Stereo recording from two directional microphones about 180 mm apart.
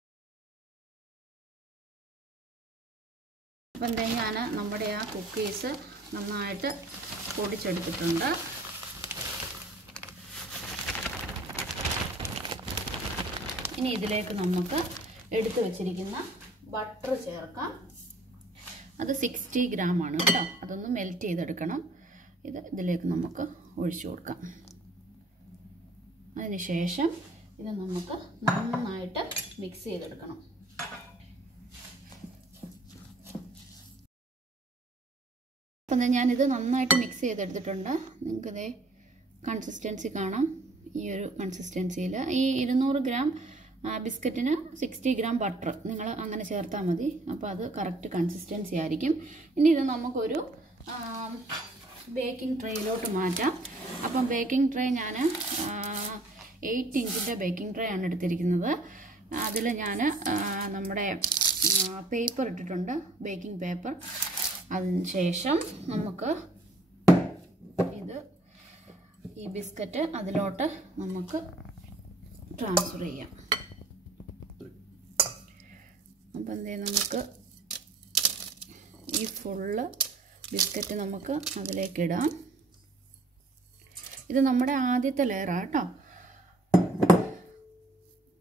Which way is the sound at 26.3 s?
45° right (ahead or behind).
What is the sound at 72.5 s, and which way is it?
Speech, 45° right (ahead or behind).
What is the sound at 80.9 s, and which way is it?
A woman's voice, 45° right (ahead or behind).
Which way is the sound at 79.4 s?
50° right (ahead or behind).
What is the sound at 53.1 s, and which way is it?
A woman's voice, 50° right (ahead or behind).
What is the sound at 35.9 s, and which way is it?
A woman's voice, 45° right (ahead or behind).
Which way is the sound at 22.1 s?
45° right (ahead or behind).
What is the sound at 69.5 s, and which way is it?
A woman's voice, 40° right (ahead or behind).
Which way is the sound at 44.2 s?
40° right (ahead or behind).